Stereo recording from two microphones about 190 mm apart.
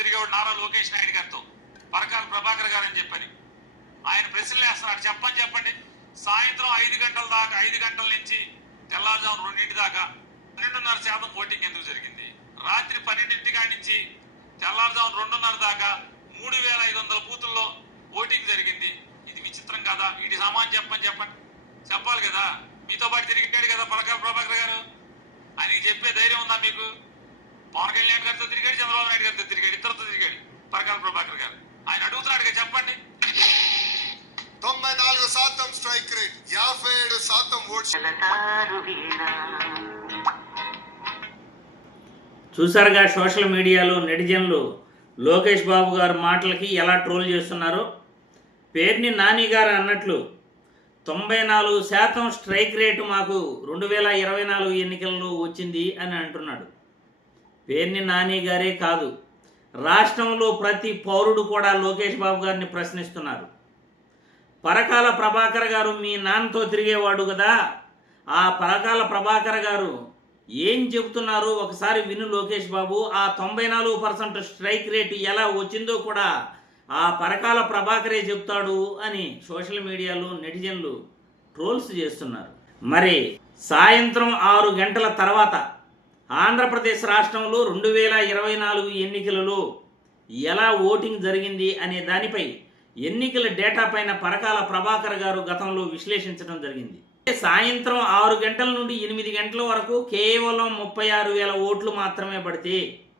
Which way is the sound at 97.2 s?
Centre (ahead or behind).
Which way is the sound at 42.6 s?
Centre (ahead or behind).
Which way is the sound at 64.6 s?
Centre (ahead or behind).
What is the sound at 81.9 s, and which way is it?
A man's voice, centre (ahead or behind).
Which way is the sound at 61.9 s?
Centre (ahead or behind).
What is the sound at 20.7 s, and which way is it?
A man's voice, 20° right (ahead or behind).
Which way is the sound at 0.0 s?
20° right (ahead or behind).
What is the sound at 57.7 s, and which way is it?
A man's voice, centre (ahead or behind).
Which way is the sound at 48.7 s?
Centre (ahead or behind).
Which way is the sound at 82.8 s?
Centre (ahead or behind).